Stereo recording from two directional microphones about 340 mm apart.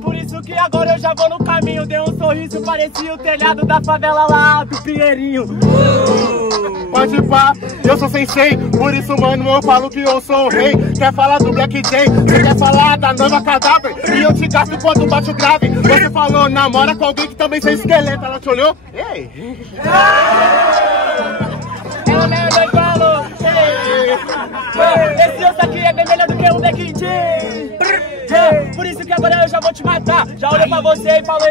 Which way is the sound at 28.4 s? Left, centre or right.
Centre.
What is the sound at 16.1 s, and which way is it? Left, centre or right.
Music, centre.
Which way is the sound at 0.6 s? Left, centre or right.
Centre.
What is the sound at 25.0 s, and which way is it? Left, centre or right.
Music, centre.